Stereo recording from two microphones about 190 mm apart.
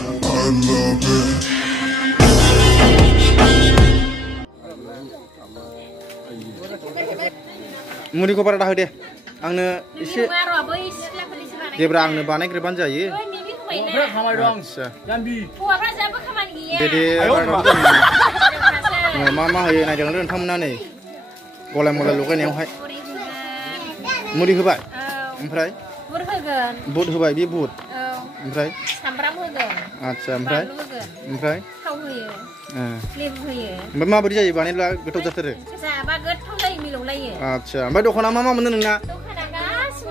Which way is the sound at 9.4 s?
Centre (ahead or behind).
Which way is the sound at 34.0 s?
5° left (ahead or behind).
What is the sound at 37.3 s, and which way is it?
Speech, centre (ahead or behind).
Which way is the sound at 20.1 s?
Centre (ahead or behind).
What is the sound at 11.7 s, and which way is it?
Speech, 5° right (ahead or behind).